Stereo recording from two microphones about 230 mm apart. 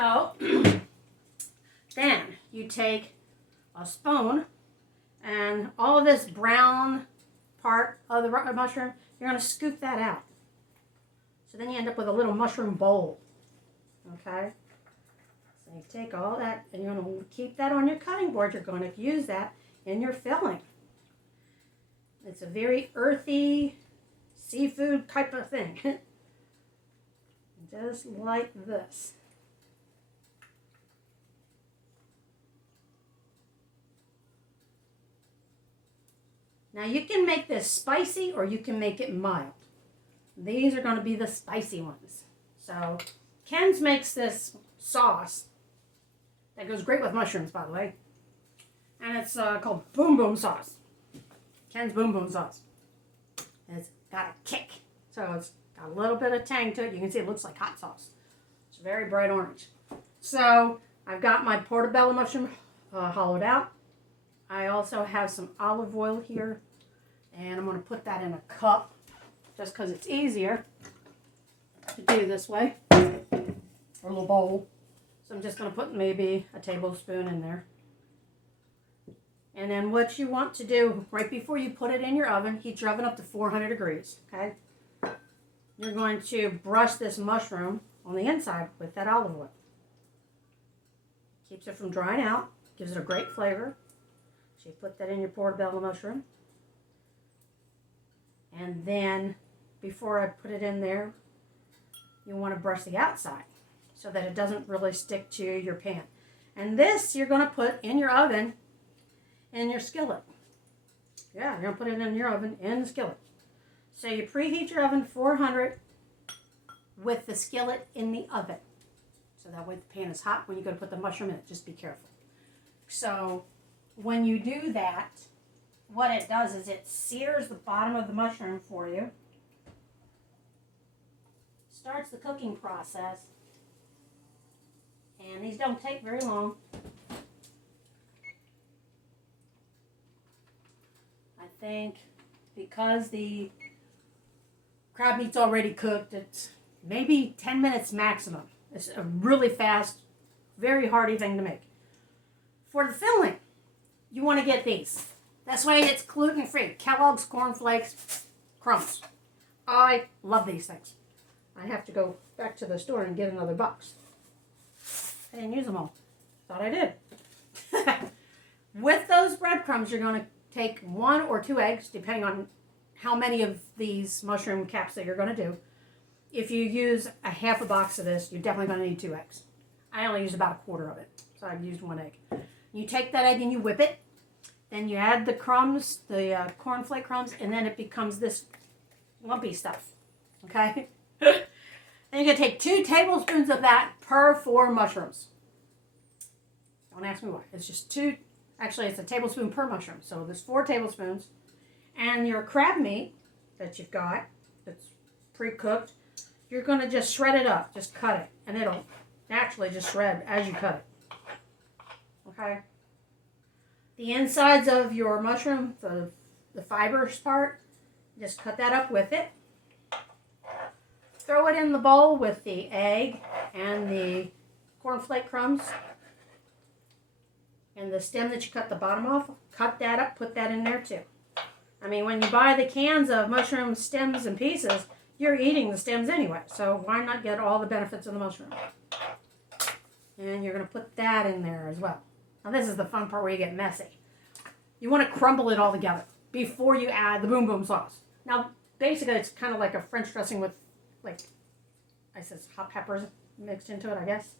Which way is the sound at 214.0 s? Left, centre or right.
Centre.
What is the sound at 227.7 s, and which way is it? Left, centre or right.
A woman's voice, centre.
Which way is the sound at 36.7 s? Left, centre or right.
Centre.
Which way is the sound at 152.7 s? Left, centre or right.
Centre.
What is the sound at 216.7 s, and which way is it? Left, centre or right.
A woman's voice, centre.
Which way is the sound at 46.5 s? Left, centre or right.
Centre.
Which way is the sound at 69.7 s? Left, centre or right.
Centre.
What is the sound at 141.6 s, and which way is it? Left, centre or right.
Speech, right.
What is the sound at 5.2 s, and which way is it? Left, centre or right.
Speech, centre.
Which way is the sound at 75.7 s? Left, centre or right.
Centre.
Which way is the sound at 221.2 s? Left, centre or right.
Centre.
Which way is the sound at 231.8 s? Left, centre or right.
Centre.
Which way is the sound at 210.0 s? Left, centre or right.
Centre.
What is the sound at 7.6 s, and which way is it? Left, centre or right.
Speech, centre.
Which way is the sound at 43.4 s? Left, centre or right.
Centre.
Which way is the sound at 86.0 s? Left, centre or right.
Centre.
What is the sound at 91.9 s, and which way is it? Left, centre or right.
Speech, centre.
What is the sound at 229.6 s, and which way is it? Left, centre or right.
A woman's voice, centre.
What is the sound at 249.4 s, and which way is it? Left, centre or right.
A woman's voice, centre.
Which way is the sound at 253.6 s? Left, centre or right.
Centre.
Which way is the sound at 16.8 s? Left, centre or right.
Centre.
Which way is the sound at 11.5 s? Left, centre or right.
Centre.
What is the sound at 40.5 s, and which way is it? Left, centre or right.
A woman's voice, centre.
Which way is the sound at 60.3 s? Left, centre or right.
Centre.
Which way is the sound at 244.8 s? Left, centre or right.
Centre.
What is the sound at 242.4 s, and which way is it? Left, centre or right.
A woman's voice, centre.